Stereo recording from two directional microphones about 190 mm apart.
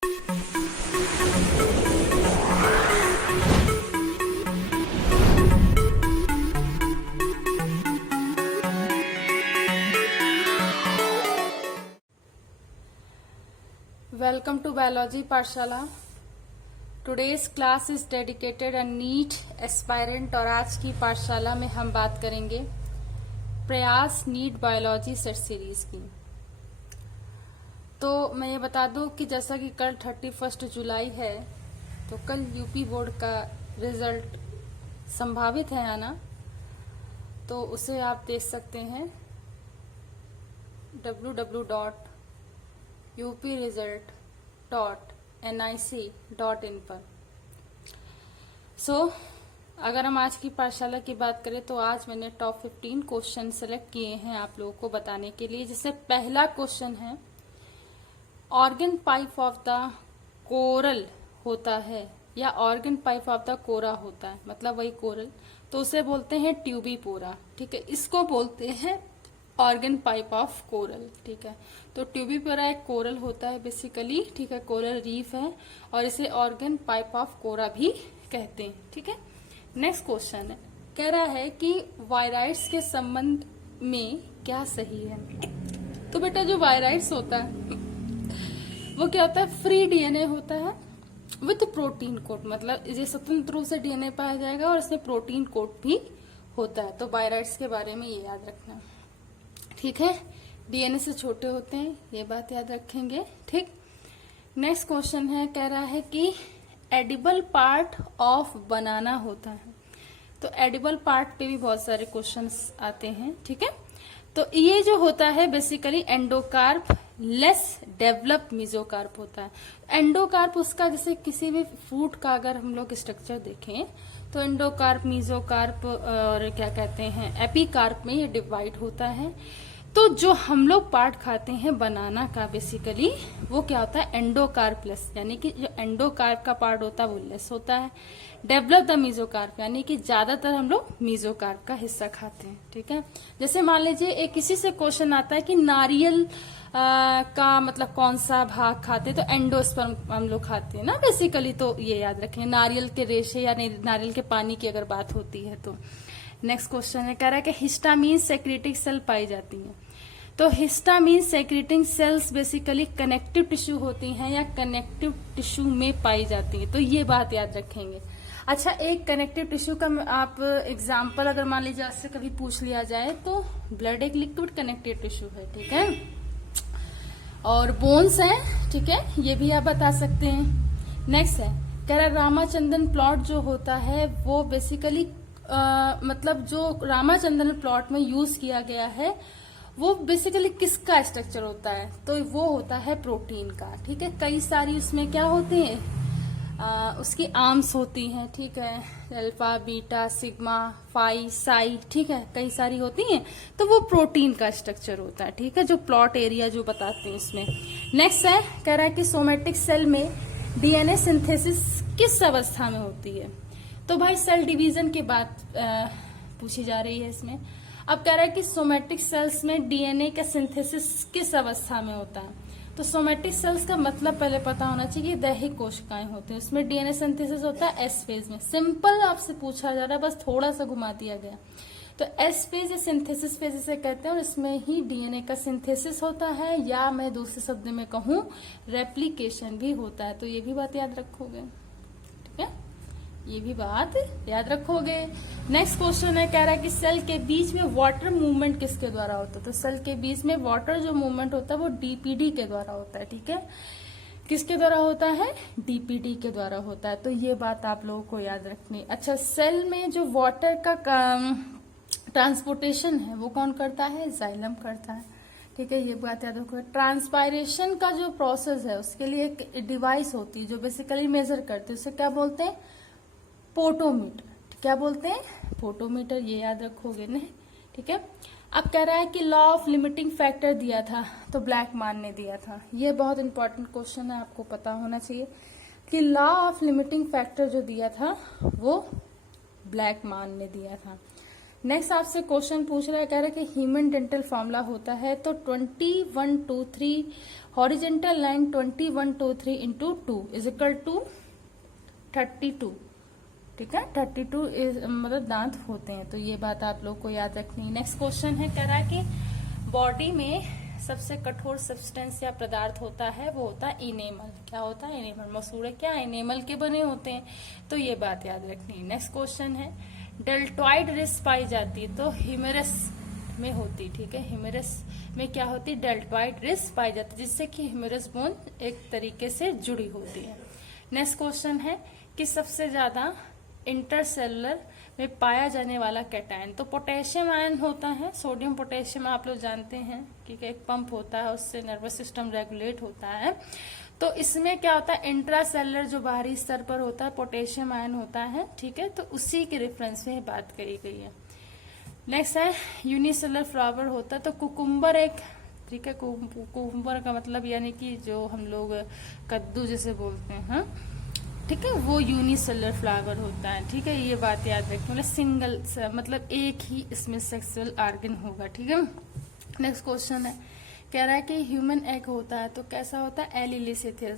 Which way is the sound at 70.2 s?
30° left (ahead or behind).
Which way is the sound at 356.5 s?
35° left (ahead or behind).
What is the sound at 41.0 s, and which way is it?
A woman's voice, 20° left (ahead or behind).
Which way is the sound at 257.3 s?
15° left (ahead or behind).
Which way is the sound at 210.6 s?
15° left (ahead or behind).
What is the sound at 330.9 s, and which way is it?
A woman's voice, 40° left (ahead or behind).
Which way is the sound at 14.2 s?
20° left (ahead or behind).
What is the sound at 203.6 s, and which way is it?
A woman's voice, 40° left (ahead or behind).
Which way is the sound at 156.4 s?
45° left (ahead or behind).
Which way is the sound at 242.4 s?
25° left (ahead or behind).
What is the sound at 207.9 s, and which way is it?
A woman's voice, 25° left (ahead or behind).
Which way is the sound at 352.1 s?
40° left (ahead or behind).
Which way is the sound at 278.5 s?
25° left (ahead or behind).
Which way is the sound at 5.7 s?
Centre (ahead or behind).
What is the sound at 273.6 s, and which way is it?
A woman's voice, 15° left (ahead or behind).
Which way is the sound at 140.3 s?
30° left (ahead or behind).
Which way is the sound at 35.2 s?
25° left (ahead or behind).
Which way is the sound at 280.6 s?
25° left (ahead or behind).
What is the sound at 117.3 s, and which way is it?
A woman's voice, 30° left (ahead or behind).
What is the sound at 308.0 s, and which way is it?
A woman's voice, 35° left (ahead or behind).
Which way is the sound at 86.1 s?
30° left (ahead or behind).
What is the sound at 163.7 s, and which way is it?
A woman's voice, 25° left (ahead or behind).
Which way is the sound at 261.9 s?
20° left (ahead or behind).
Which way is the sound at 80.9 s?
25° left (ahead or behind).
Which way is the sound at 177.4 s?
25° left (ahead or behind).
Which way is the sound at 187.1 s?
25° left (ahead or behind).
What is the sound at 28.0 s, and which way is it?
A woman's voice, 20° left (ahead or behind).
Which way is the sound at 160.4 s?
35° left (ahead or behind).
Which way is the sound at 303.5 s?
15° left (ahead or behind).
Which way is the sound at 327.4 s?
35° left (ahead or behind).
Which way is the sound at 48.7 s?
25° left (ahead or behind).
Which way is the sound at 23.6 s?
20° left (ahead or behind).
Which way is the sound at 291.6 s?
20° left (ahead or behind).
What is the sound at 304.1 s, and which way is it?
A woman's voice, 15° left (ahead or behind).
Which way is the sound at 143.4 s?
25° left (ahead or behind).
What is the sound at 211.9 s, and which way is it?
A woman's voice, 30° left (ahead or behind).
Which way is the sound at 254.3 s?
30° left (ahead or behind).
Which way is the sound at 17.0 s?
25° left (ahead or behind).